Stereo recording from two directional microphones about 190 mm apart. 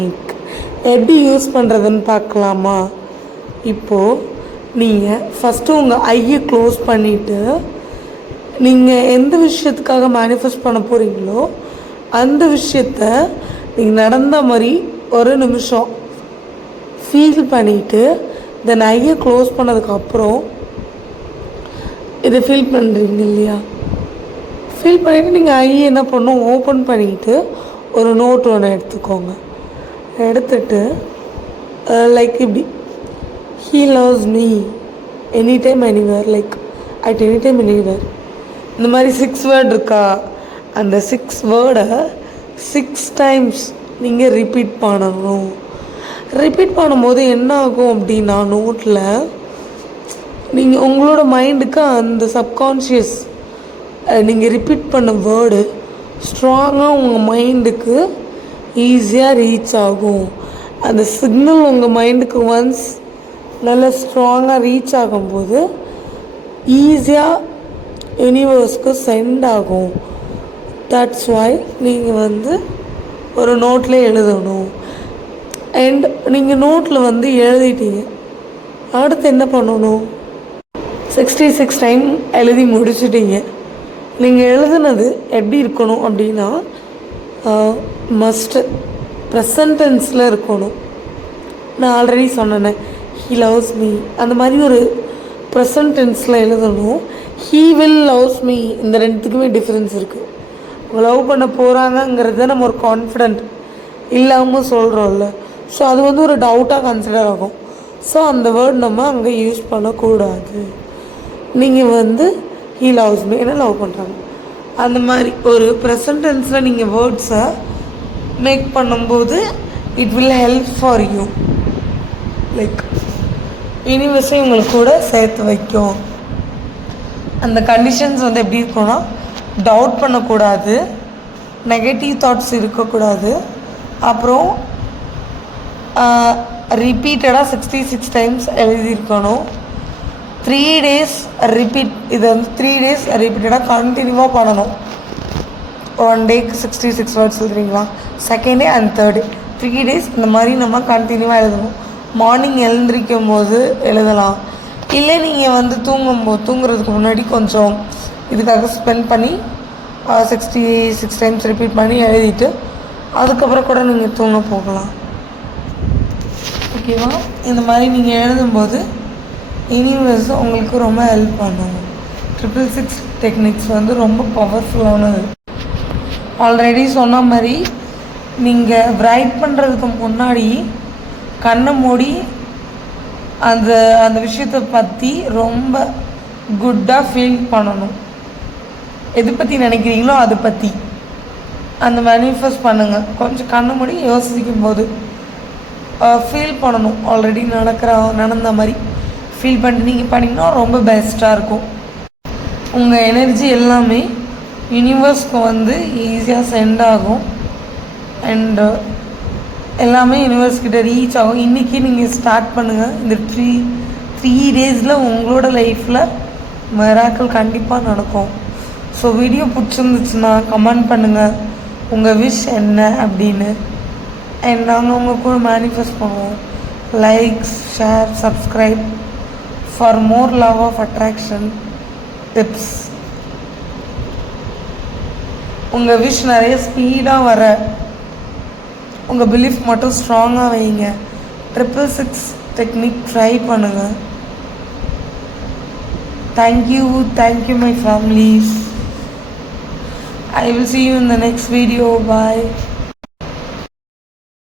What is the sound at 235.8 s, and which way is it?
A woman's voice, 10° right (ahead or behind).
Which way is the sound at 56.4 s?
15° left (ahead or behind).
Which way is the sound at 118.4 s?
5° right (ahead or behind).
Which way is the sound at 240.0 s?
5° right (ahead or behind).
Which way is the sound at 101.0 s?
10° left (ahead or behind).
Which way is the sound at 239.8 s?
10° left (ahead or behind).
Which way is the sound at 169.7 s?
15° right (ahead or behind).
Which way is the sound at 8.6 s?
15° left (ahead or behind).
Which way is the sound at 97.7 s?
10° left (ahead or behind).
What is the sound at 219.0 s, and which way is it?
A woman's voice, 10° right (ahead or behind).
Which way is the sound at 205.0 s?
Centre (ahead or behind).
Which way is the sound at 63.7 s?
10° left (ahead or behind).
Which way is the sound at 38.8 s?
15° left (ahead or behind).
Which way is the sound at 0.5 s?
15° left (ahead or behind).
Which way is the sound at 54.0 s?
5° left (ahead or behind).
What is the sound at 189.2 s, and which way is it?
A woman's voice, 5° right (ahead or behind).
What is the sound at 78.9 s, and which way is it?
A woman's voice, 15° left (ahead or behind).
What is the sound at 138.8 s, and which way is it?
A woman's voice, 10° left (ahead or behind).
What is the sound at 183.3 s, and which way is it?
A woman's voice, 5° left (ahead or behind).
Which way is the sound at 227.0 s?
10° right (ahead or behind).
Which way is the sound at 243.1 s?
10° right (ahead or behind).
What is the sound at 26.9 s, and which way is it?
Speech, 15° left (ahead or behind).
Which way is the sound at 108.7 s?
20° left (ahead or behind).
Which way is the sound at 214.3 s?
30° left (ahead or behind).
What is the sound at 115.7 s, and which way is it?
A woman's voice, 10° left (ahead or behind).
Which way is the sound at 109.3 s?
5° left (ahead or behind).